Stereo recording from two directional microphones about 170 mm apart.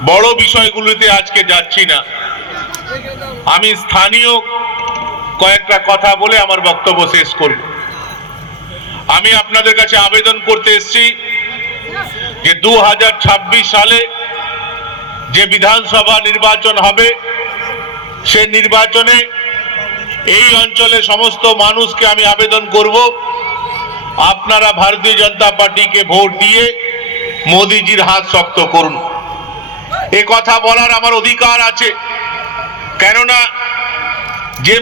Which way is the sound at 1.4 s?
30° left (ahead or behind).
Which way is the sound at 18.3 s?
30° left (ahead or behind).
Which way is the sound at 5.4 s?
25° left (ahead or behind).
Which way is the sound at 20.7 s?
35° left (ahead or behind).